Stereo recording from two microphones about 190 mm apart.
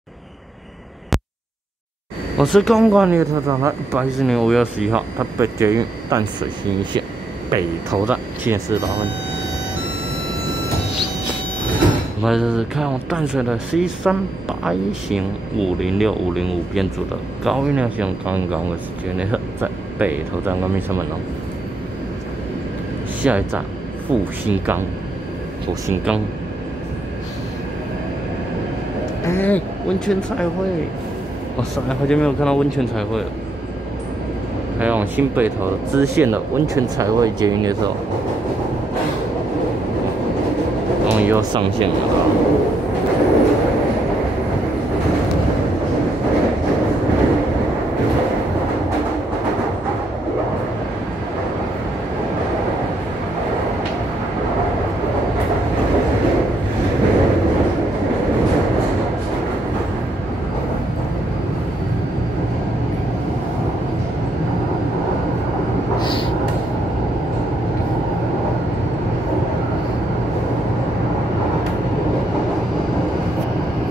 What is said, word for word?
我是公馆列车站台，一百一十年五月二十一号，台北捷运淡水新一线北投站七点四十八分。我们这是开往淡水的 C 三八一型五零六五零五编组的高运量型高运港务捷运列车，在北投站关闭车门喽。下一站复兴岗，复兴岗。哎，温泉彩绘！哇塞，好久没有看到温泉彩绘了。开往新北投支线的温泉彩绘捷运列车，终于又上线了。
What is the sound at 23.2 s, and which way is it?
Speech, 5° right (ahead or behind).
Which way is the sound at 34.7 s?
10° right (ahead or behind).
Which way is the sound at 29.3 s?
10° left (ahead or behind).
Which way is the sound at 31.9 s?
5° left (ahead or behind).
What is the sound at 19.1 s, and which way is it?
Speech, 5° right (ahead or behind).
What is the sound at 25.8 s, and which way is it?
Speech, 10° right (ahead or behind).